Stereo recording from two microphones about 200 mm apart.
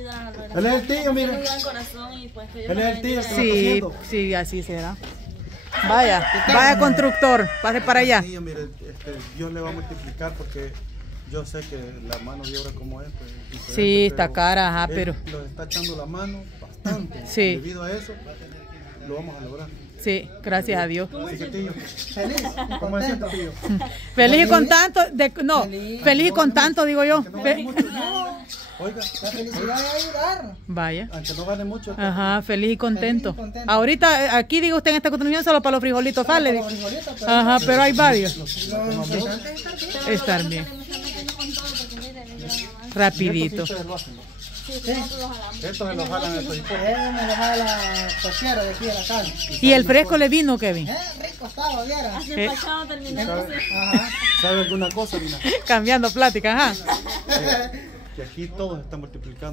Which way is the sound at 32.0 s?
20° right (ahead or behind).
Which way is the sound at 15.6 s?
20° left (ahead or behind).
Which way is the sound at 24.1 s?
25° right (ahead or behind).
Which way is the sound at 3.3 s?
15° right (ahead or behind).